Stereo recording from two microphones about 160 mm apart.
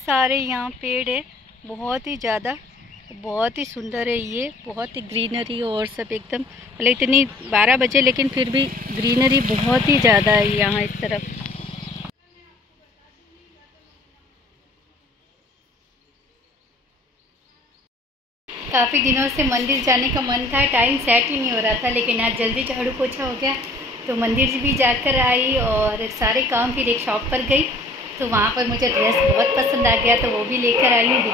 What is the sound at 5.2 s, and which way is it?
Speech, 35° right (ahead or behind).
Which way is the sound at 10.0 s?
15° right (ahead or behind).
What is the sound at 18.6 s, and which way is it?
A woman's voice, 20° right (ahead or behind).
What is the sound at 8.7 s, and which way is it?
Speech, 70° right (ahead or behind).